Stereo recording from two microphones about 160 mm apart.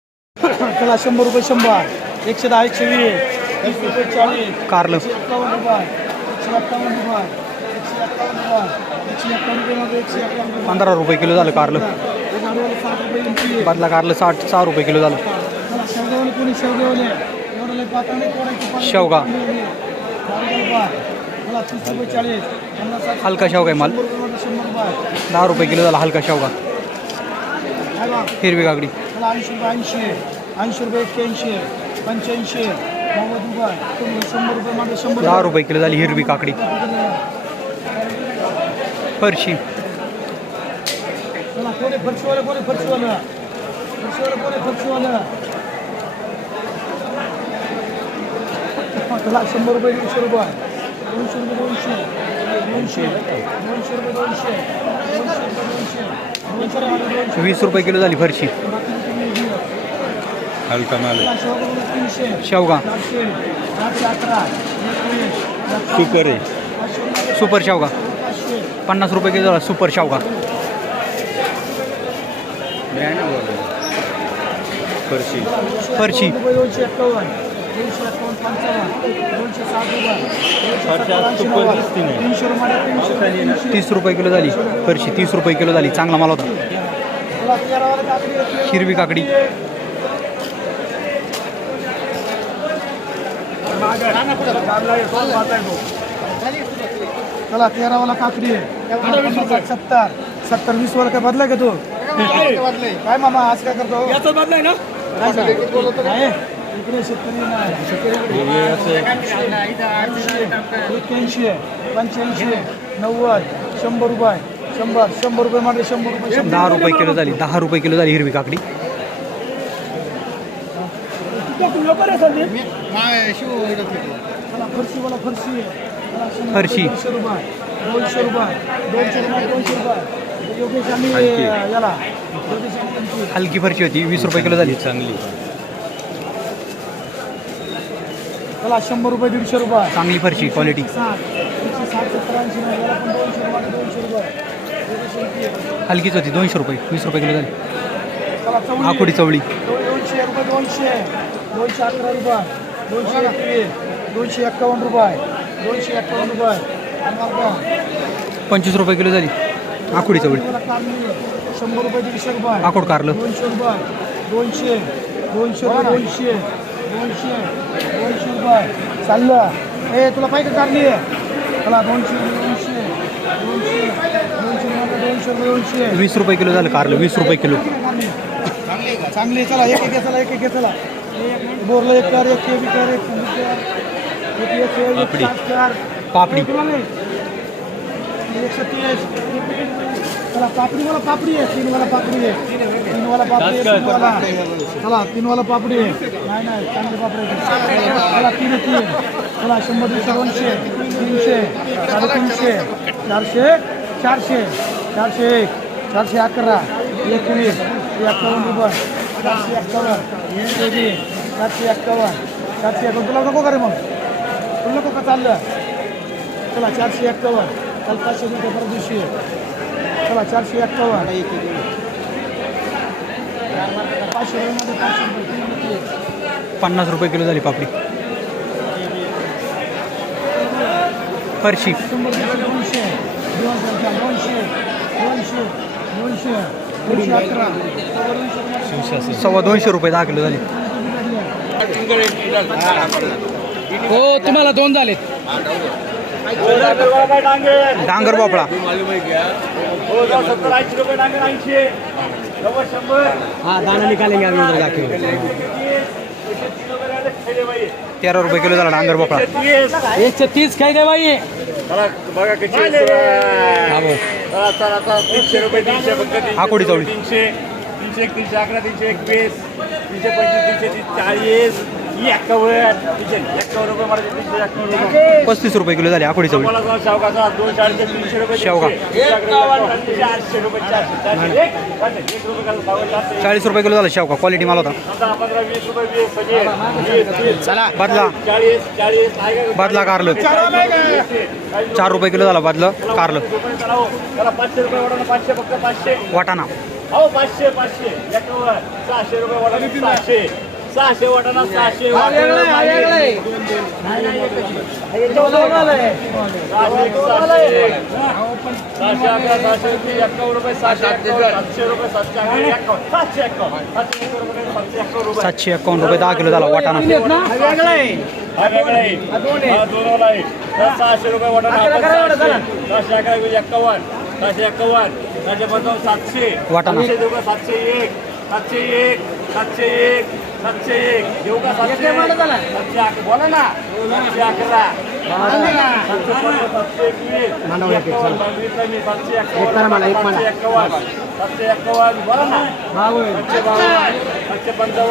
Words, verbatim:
चला शंभर रुपये शंभर, एकशे दहा एकशे वीस, एकशे रुपये चाळीस, कारलं एकशे एक्कावन्न रुपये, एकशे अठ्ठावन्न रुपये, एकशे अठ्ठावन्न रुपये, एकशे अठ्ठावन्न रुपये, एकशे अठ्ठावन्न पंधरा रुपये किलो झालं कारलं. बदला कारलं साठ सहा रुपये किलो झालं. शेवगावले कोणी शेवगावले शेवगा तीस रुपये चाळीस, हलका शेवगा आहे माल दहा रुपये किलो झाला. हलका शेवगा हिरवी काकडी ऐंशी रुपये ऐंशी, ऐंशी रुपये एक्क्याऐंशी, पंच्याऐंशी, नव्वद रुपये, शंभर रुपये मागे शंभर दहा रुपये किलो झाली हिरवी काकडी. फरशी कोणी फरशीवाला कोणी फरशीवाला फरशीवाला कोणी फरशीवाला चला शंभर रुपये दीडशे रुपये, दोनशे रुपये दोनशे, दोनशे दोनशे रुपये दोनशे, दोनशे दोनशे वीस रुपये किलो झाली फरशी. हलका माल शेवगा सुपर आहे सुपर शेवगा पन्नास रुपये किलो झाला. सुपर शेवगा फरशी फरशी दोनशे एक्कावन्न, दोनशे एक्कावन्न पंचावन्न, दोनशे साठ रुपये, तीस रुपये किलो झाली फरशी. तीस रुपये किलो झाली. चांगला माल होता. हिरवी काकडी चला तेरावाला काकडी सत्तर सत्तर वीस वाला काय बदलाय का तू काय मामा आज काय करतो याचा बदलाय ना इकडे शेतकरी एक्क्याऐंशी पंच्याऐंशी नव्वद शंभर रुपये शंभर शंभर रुपये मध्ये शंभर रुपये दहा रुपये किलो झाली. दहा रुपये किलो झाली हिरवी काकडी. फरशीवाला फरशी फरशी दोनशे रुपये दोनशे रुपये दोनशे रुपये दोनशे रुपये याला हलकी फरशी होती वीस रुपये किलो झाली. चांगली चला शंभर रुपये दीडशे रुपये चांगली फरशी क्वालिटी. हलकीच होती दोनशे रुपये वीस रुपये किलो झाली. आखोडी चवळी दोनशे रुपये दोनशे दोनशे अकरा रुपये दोनशे एकवीस दोनशे एक्कावन्न रुपये दोनशे एक्कावन्न रुपये पंचवीस रुपये किलो झाली. आखोडी चवळी शंभर रुपये दीडशे रुपये आखोड कारलं दोनशे रुपये दोनशे दोनशे दोनशे दोनशे दोनशे रुपये चाललं ए तुला पाहिजे कारली चला दोनशे दोनशे दोनशे दोनशे दोनशे दोनशे वीस रुपये किलो झालं कारलं वीस रुपये किलो. चांगली चला एक एक चला एक एक चला बोरला एक कार एक एक कार एक पापडी एकशे तीस चला पापड़ी वाला पापड़ी है तीन वाला पापड़ी है तीन वाला पापड़ी है तीन वाला चला तीन वाला पापड़ी है नाही नाही चांगली पापड़ी चला तीन तीन चला शंभर दोनशे तीनशे साडेतीनशे चारशे चारशे चारशे एक चारशे अकरा एकवीस एक्कावन्न रुपये चारशे एक्कावन्न चारशे एक्कावन्न चारशे एक्कावन्न तुला नको का रे मग तुला नको का चाललं चला चारशे एक्कावन्न काल पाचशे रुपये परत दिवशी चला चारशे एक्कावन्न पाचशे रुपये पाचशे रुपये पन्नास रुपये किलो झाली पापडी फरशी शंभर दोनशे दोनशे दोनशे दोनशे दोनशे दोनशे अकरा सव्वा दोनशे रुपये दहा किलो झाली हो तुम्हाला दोन झालेत डांगर भोपळा हाँ दाना निकालेंगे अभी उधर जाके तेरह रुपये किलो झाला डांगर भोपळा एक से तीस खाई दे भाई आकोडी चवळी तीनशे तीनशे एक तीनशे अकरा तीनशे एकवीस तीनशे पंचवीस तीनशे तीस चाळीस पस्तीस रुपये किलो झाले आकोडी चवळी शेवगा चाळीस रुपये किलो झाला शेवगा क्वालिटी माल होता बदला बदला कारलं चार रुपये किलो झाला बदलं कारलं वाटाणा पाचशे पाचशे सहाशे रुपये सहाशे सहाशे वाटाणा सहाशे सहाशे अकरा सहाशे एक्कावन्न रुपये सहाशे सातशे रुपये सातशे सातशे एक्कावन्न सातशे एक्कावन्न रुपये दहा किलो झाला वाटाणा सहाशे रुपये वाटाणा सहाशे अकरा एक्कावन्न सहाशे एक्कावन्न सहाशे पंचावन्न सातशे वाटाणा सातशे एक सातशे एक सातशे एक सातशे एक देऊ का सातशे सातशे बोला ना सातशे अकरा सातशे एकवीस सातशे एक्कावन्न सातशे एक्कावन्न बोला ना सातशे पंचावन्न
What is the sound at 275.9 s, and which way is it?
A man's voice, 15° right (ahead or behind).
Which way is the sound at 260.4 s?
45° left (ahead or behind).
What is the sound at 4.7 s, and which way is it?
A man's voice, 20° right (ahead or behind).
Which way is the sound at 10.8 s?
25° right (ahead or behind).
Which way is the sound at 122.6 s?
60° right (ahead or behind).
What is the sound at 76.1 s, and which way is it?
Speech, 15° right (ahead or behind).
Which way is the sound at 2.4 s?
5° left (ahead or behind).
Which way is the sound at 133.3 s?
10° right (ahead or behind).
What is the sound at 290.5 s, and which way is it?
A man's voice, 60° right (ahead or behind).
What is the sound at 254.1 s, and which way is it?
Speech, 60° right (ahead or behind).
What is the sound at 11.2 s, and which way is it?
A man's voice, 10° right (ahead or behind).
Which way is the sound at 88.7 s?
Centre (ahead or behind).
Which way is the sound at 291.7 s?
5° right (ahead or behind).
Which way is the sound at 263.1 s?
20° right (ahead or behind).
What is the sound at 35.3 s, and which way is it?
A man's voice, 15° right (ahead or behind).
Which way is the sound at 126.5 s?
20° right (ahead or behind).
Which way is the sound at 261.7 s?
20° right (ahead or behind).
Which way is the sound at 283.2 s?
15° right (ahead or behind).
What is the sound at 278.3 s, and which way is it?
A man's voice, 15° right (ahead or behind).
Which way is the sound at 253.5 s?
45° right (ahead or behind).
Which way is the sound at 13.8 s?
5° right (ahead or behind).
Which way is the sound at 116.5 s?
15° right (ahead or behind).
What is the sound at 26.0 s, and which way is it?
A man's voice, 10° right (ahead or behind).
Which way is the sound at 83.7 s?
15° right (ahead or behind).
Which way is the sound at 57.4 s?
15° right (ahead or behind).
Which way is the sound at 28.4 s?
5° right (ahead or behind).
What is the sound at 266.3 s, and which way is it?
Speech, 20° right (ahead or behind).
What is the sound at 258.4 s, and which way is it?
A man's voice, 15° right (ahead or behind).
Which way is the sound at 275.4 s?
20° right (ahead or behind).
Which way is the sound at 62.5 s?
10° right (ahead or behind).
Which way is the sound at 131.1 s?
15° right (ahead or behind).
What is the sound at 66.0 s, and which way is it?
Speech, 70° right (ahead or behind).